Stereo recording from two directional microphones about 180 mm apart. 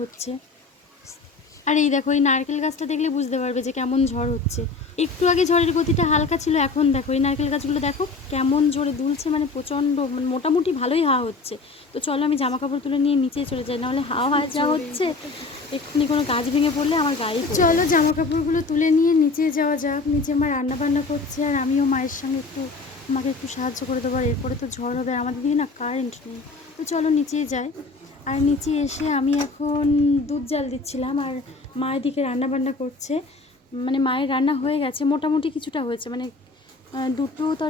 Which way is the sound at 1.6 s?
40° left (ahead or behind).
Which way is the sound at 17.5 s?
45° left (ahead or behind).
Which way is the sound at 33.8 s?
25° left (ahead or behind).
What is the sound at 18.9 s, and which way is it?
Speech, 50° left (ahead or behind).